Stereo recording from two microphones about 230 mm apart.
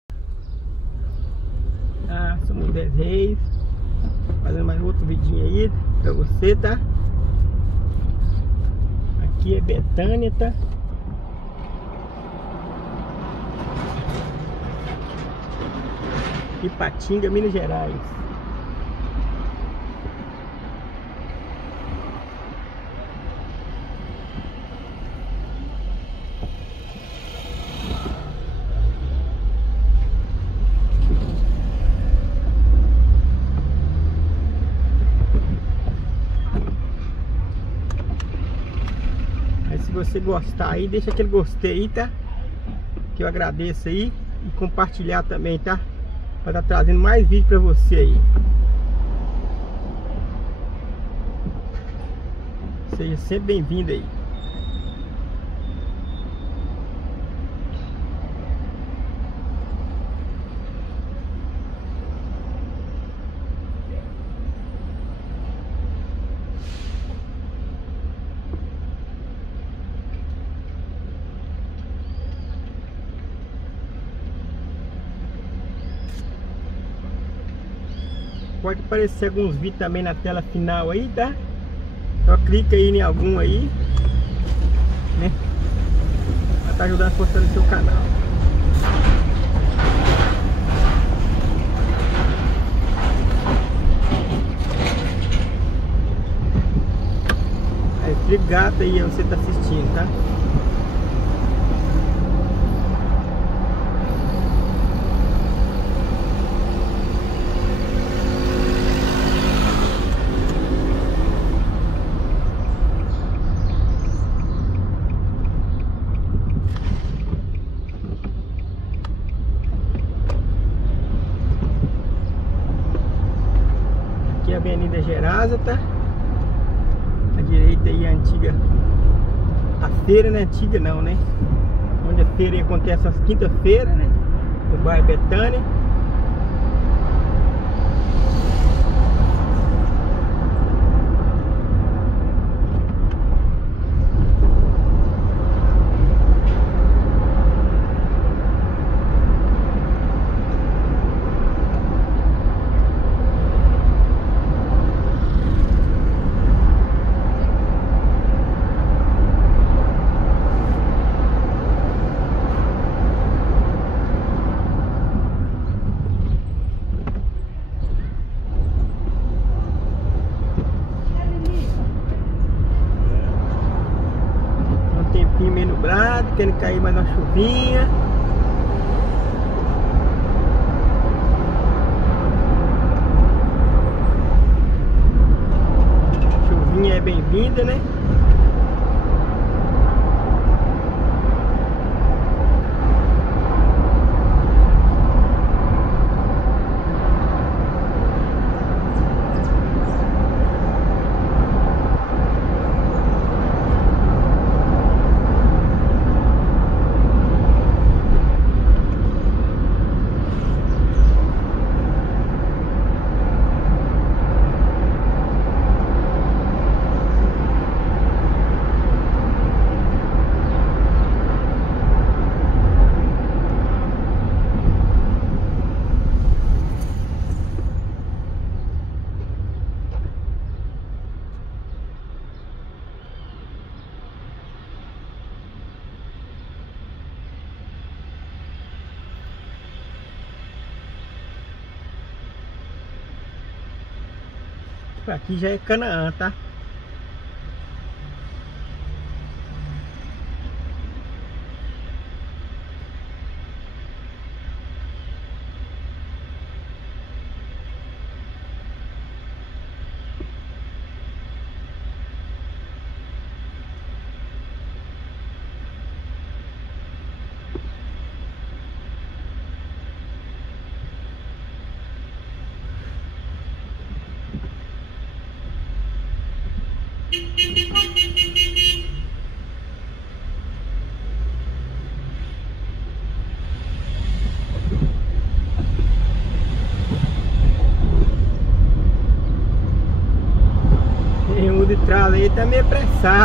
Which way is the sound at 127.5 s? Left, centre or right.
Centre.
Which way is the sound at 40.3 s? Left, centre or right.
Left.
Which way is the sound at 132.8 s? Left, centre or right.
Centre.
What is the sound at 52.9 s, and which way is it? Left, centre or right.
Speech, centre.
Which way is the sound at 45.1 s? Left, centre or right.
Centre.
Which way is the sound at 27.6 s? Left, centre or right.
Left.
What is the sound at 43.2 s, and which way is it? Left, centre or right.
A man's voice, centre.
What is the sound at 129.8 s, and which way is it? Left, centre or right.
Speech, centre.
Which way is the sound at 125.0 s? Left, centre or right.
Centre.